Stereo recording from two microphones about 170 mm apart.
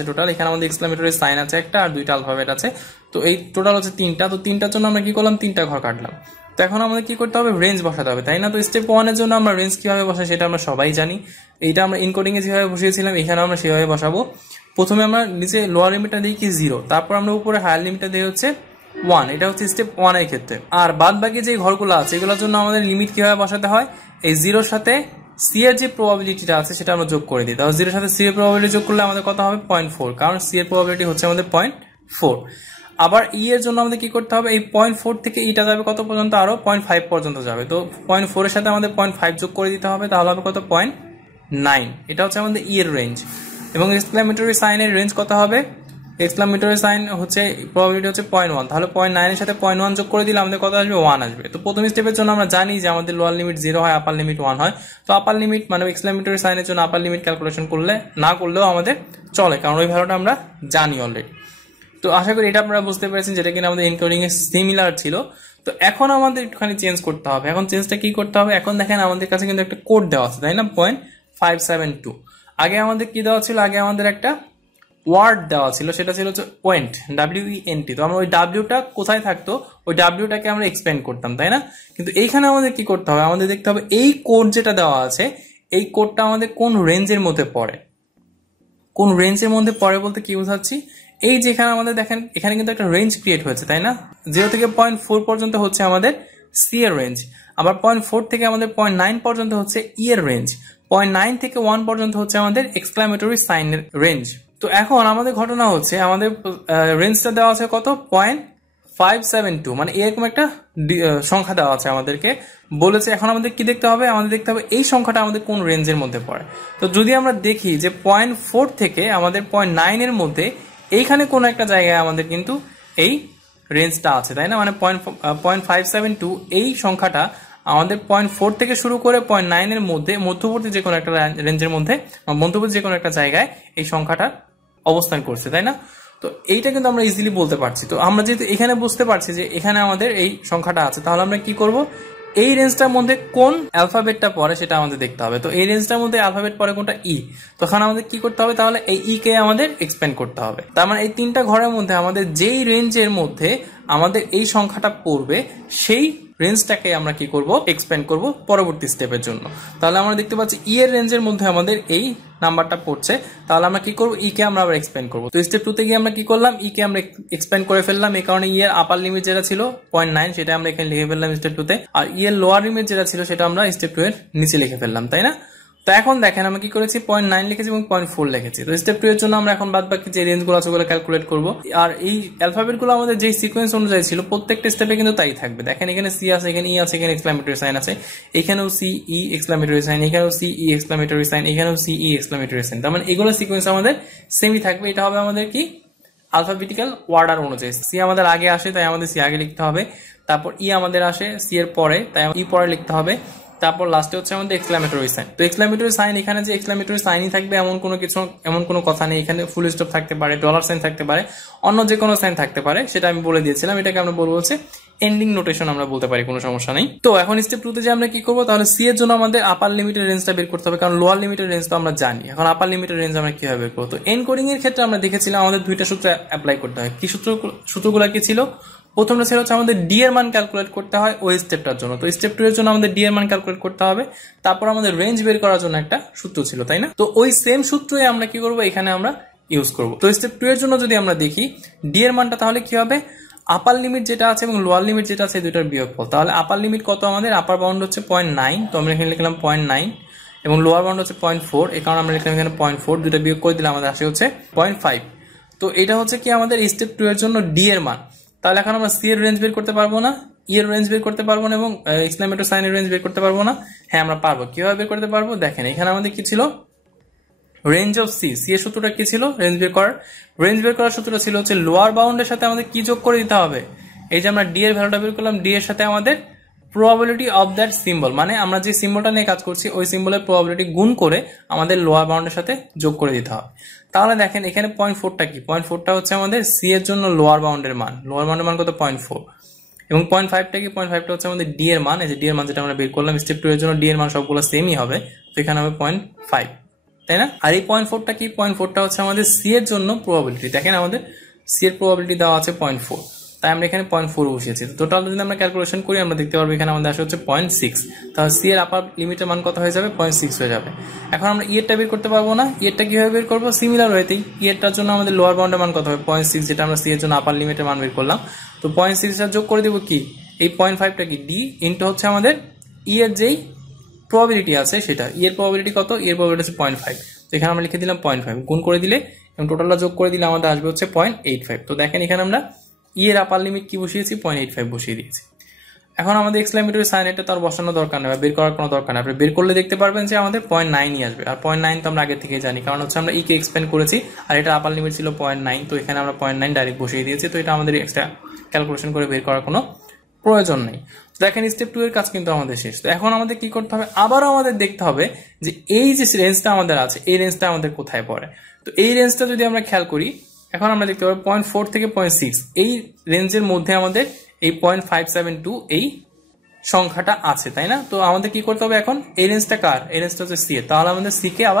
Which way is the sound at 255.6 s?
20° right (ahead or behind).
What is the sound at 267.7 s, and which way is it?
Speech, 15° right (ahead or behind).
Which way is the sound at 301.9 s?
15° right (ahead or behind).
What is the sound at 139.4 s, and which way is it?
Speech, 20° right (ahead or behind).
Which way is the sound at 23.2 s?
15° right (ahead or behind).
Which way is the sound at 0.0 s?
20° right (ahead or behind).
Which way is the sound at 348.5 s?
15° right (ahead or behind).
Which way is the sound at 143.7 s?
20° right (ahead or behind).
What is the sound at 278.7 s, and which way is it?
Speech, 15° right (ahead or behind).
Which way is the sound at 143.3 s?
5° right (ahead or behind).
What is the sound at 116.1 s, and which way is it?
Speech, 10° right (ahead or behind).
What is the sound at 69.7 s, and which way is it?
Speech, 25° right (ahead or behind).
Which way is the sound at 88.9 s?
15° right (ahead or behind).